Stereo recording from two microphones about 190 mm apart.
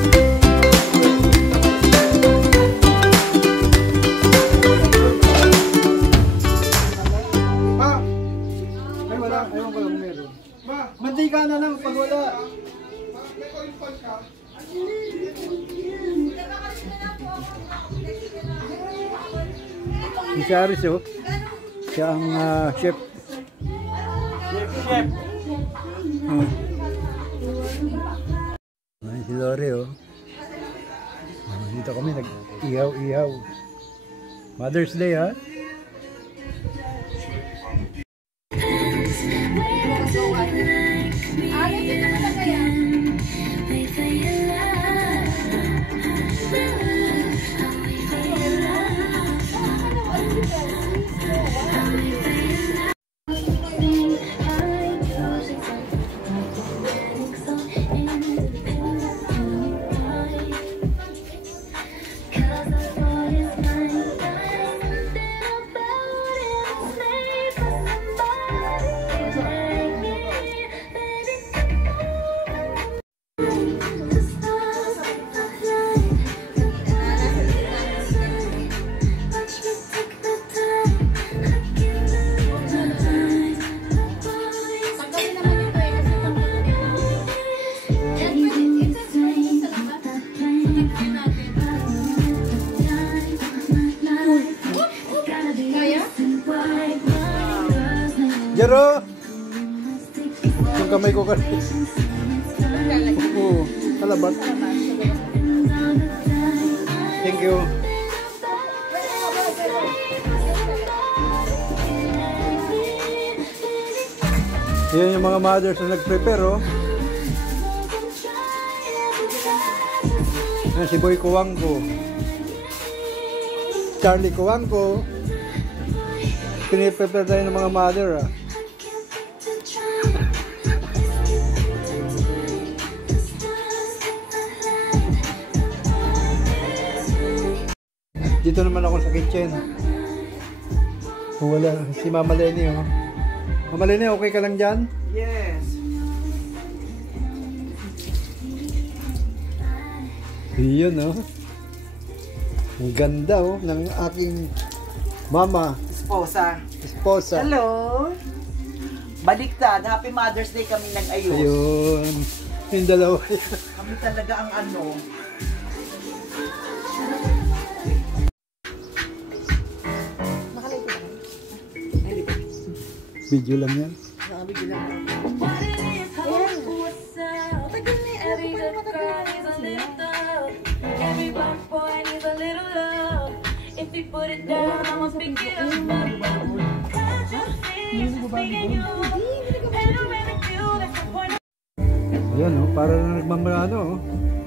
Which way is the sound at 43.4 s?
50° right (ahead or behind).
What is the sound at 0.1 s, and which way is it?
Music, centre (ahead or behind).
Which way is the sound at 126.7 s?
10° right (ahead or behind).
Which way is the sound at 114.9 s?
10° left (ahead or behind).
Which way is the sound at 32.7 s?
5° right (ahead or behind).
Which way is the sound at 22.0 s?
15° left (ahead or behind).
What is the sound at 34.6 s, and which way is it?
Speech, centre (ahead or behind).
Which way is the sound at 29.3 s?
5° left (ahead or behind).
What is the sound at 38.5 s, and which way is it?
Music, 55° right (ahead or behind).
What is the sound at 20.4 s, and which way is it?
Music, 10° left (ahead or behind).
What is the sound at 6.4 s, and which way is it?
Music, centre (ahead or behind).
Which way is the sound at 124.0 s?
20° right (ahead or behind).